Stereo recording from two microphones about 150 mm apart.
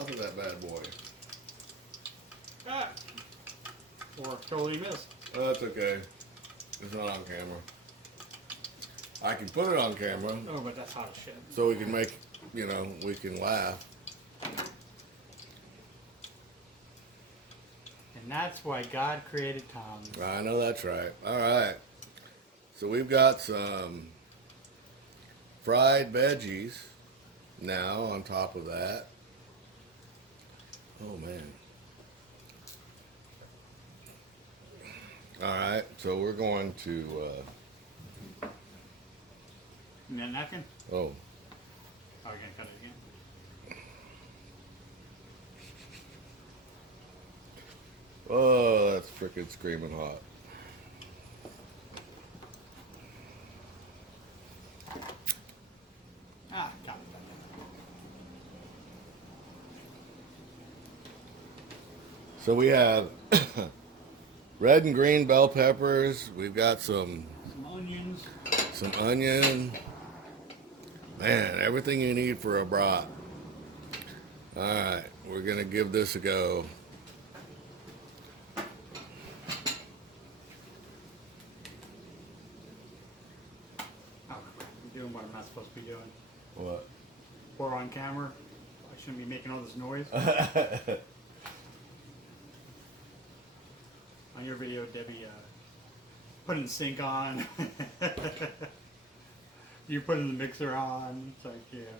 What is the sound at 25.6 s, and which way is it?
Speech, 90° right.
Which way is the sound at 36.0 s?
90° right.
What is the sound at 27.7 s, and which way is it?
Speech, 90° right.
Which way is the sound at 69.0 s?
90° right.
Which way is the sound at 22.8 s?
90° right.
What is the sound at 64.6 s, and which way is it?
Speech, 65° right (ahead or behind).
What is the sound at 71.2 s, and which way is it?
Speech, 90° right.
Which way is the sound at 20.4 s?
90° right.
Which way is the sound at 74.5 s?
90° right.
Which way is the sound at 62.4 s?
65° right (ahead or behind).